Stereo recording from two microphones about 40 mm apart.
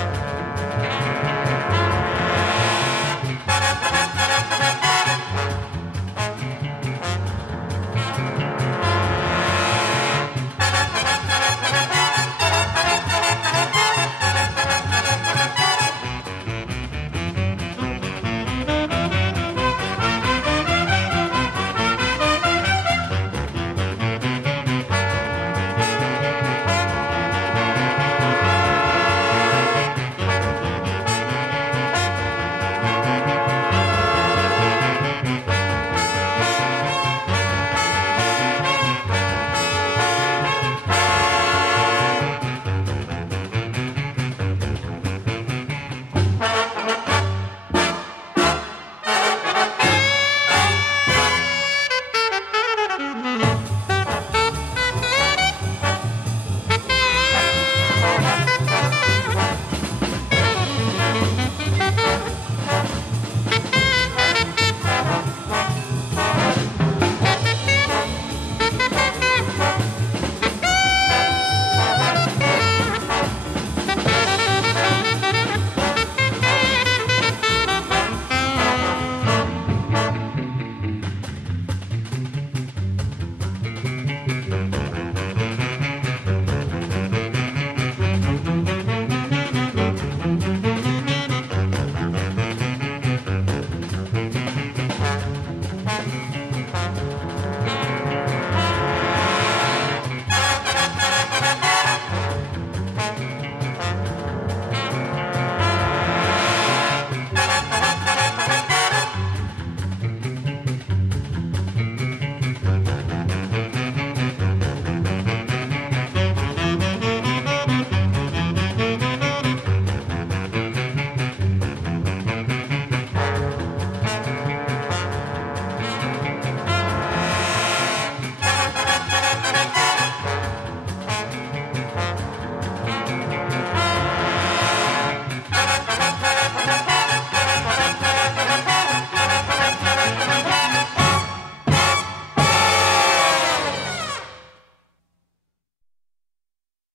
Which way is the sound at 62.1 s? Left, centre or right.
Right.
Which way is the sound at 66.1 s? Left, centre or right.
Right.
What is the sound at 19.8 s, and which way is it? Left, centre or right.
Music, right.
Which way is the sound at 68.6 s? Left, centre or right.
Centre.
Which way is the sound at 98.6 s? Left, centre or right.
Right.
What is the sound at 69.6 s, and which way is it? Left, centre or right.
Music, right.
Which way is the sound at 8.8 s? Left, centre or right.
Right.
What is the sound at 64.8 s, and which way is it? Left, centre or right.
Trombone, right.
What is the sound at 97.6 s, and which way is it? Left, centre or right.
Music, right.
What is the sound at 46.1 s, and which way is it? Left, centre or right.
Music, right.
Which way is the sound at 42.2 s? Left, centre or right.
Right.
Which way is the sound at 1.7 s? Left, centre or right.
Right.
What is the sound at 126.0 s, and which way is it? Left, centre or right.
Music, right.